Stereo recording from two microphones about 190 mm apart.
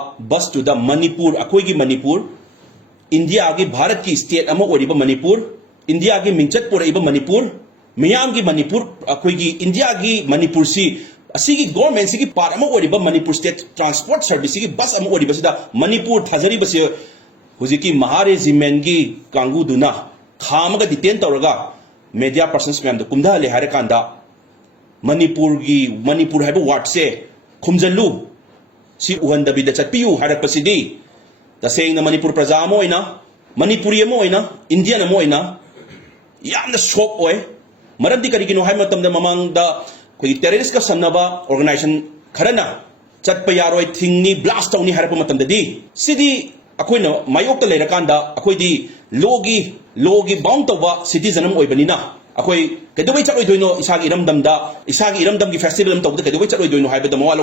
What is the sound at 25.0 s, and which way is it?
A man's voice, 35° right (ahead or behind).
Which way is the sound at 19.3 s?
40° right (ahead or behind).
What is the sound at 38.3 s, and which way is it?
Speech, 40° right (ahead or behind).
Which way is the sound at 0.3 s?
40° right (ahead or behind).